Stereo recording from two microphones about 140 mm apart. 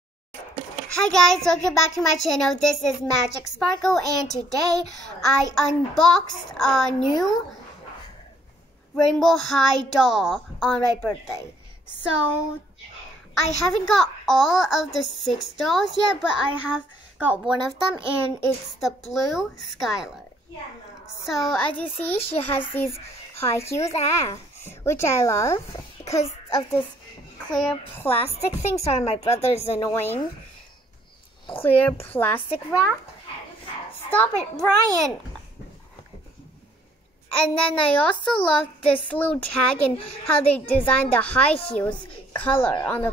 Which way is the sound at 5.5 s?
5° left (ahead or behind).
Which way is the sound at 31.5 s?
15° left (ahead or behind).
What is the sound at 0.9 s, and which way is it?
A woman's voice, 5° left (ahead or behind).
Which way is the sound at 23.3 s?
20° left (ahead or behind).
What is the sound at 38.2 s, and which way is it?
A child's voice, 10° left (ahead or behind).